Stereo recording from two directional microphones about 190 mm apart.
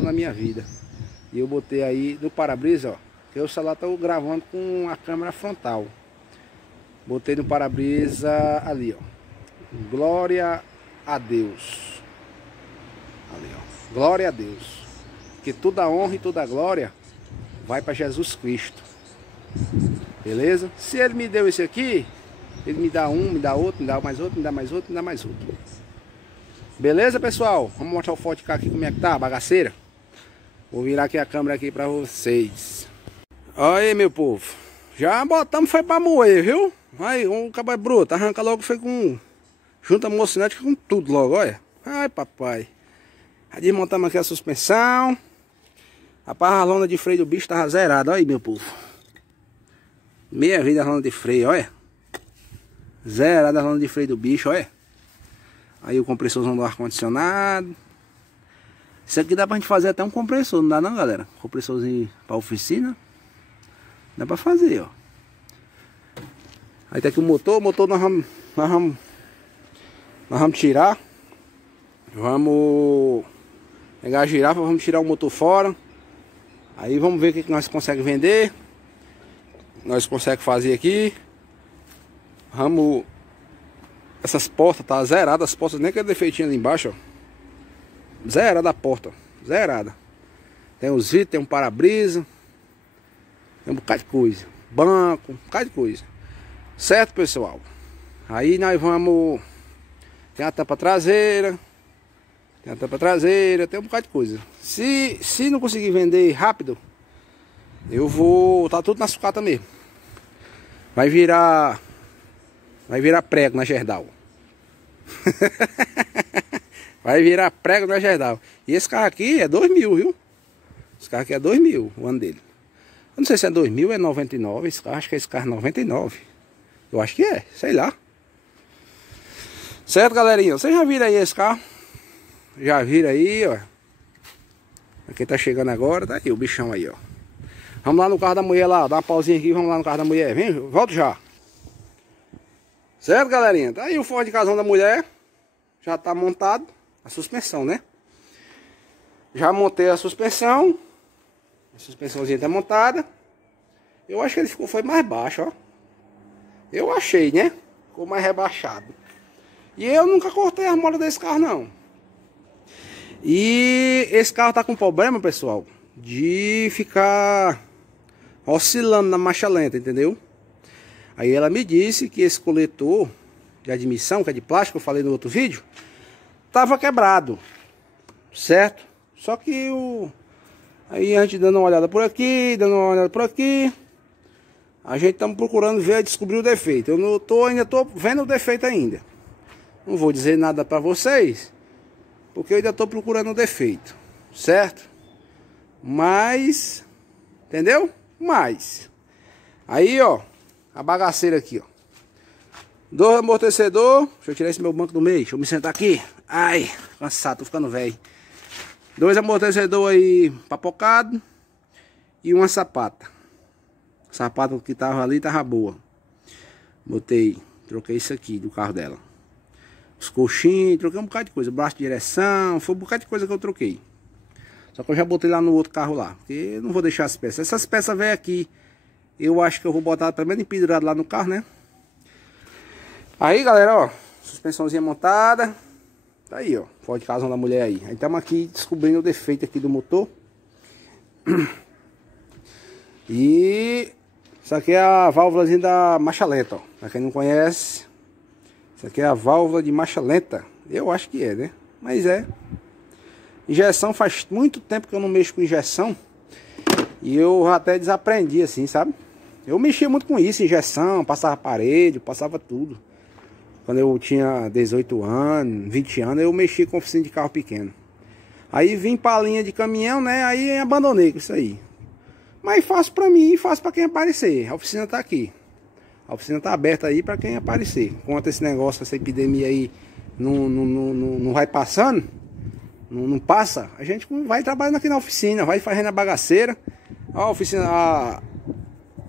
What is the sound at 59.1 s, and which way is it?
Speech, 10° right (ahead or behind).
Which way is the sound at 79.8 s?
5° right (ahead or behind).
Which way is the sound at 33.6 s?
Centre (ahead or behind).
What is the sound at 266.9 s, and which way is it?
Speech, 15° right (ahead or behind).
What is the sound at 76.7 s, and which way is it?
Speech, 15° right (ahead or behind).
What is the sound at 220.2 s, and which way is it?
A man's voice, 5° right (ahead or behind).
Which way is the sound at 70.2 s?
5° right (ahead or behind).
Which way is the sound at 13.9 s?
5° left (ahead or behind).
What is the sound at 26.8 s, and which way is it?
Speech, 5° left (ahead or behind).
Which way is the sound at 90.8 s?
5° right (ahead or behind).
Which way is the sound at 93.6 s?
5° right (ahead or behind).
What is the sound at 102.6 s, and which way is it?
A man's voice, 5° right (ahead or behind).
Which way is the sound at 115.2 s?
5° left (ahead or behind).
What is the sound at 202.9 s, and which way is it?
A man's voice, 5° right (ahead or behind).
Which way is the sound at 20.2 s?
5° left (ahead or behind).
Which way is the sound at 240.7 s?
10° right (ahead or behind).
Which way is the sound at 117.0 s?
Centre (ahead or behind).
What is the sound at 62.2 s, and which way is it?
Speech, 10° right (ahead or behind).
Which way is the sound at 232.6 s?
10° right (ahead or behind).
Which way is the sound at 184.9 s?
5° right (ahead or behind).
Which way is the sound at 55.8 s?
5° right (ahead or behind).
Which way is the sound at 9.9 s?
5° left (ahead or behind).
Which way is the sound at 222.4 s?
Centre (ahead or behind).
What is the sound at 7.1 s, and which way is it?
Speech, 5° left (ahead or behind).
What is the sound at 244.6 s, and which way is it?
A man's voice, 10° right (ahead or behind).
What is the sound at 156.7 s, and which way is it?
Speech, 5° right (ahead or behind).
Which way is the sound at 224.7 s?
25° right (ahead or behind).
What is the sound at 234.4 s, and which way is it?
Speech, 10° left (ahead or behind).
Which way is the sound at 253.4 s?
5° right (ahead or behind).